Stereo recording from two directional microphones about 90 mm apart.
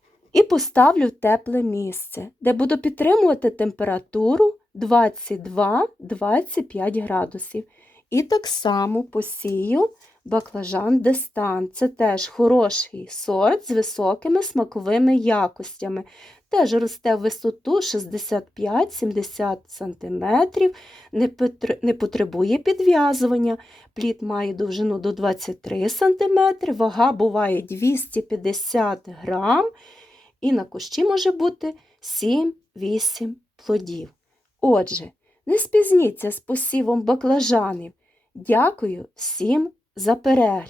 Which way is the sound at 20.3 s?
5° left (ahead or behind).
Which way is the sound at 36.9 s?
5° left (ahead or behind).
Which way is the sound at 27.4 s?
25° left (ahead or behind).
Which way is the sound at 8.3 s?
50° left (ahead or behind).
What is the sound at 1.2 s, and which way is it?
Speech, 25° left (ahead or behind).